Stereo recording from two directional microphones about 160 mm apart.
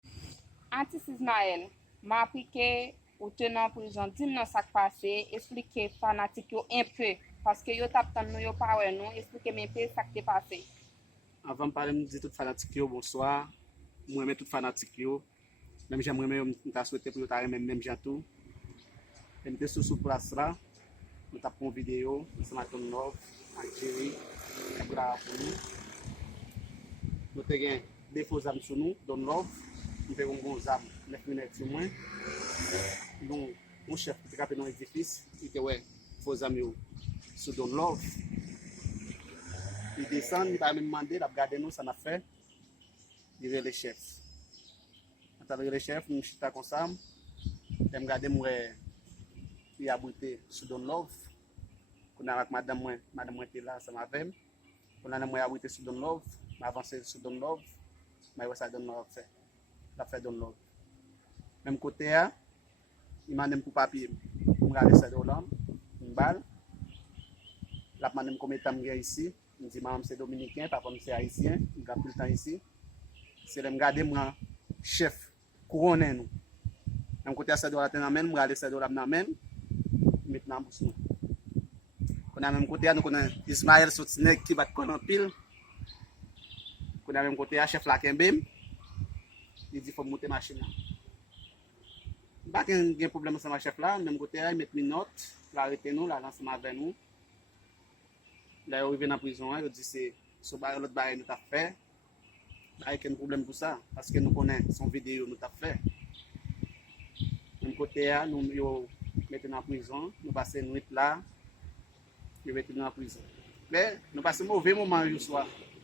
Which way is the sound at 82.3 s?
20° left (ahead or behind).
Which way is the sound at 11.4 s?
30° left (ahead or behind).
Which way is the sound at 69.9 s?
20° left (ahead or behind).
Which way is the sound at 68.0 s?
20° left (ahead or behind).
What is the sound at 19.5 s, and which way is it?
A man's voice, 10° left (ahead or behind).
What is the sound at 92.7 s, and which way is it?
A man's voice, 20° left (ahead or behind).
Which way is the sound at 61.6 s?
20° left (ahead or behind).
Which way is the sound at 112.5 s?
20° left (ahead or behind).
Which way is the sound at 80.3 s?
20° left (ahead or behind).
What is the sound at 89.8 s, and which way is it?
A man's voice, 20° left (ahead or behind).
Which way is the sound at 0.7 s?
Centre (ahead or behind).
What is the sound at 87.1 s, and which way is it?
A man's voice, 20° left (ahead or behind).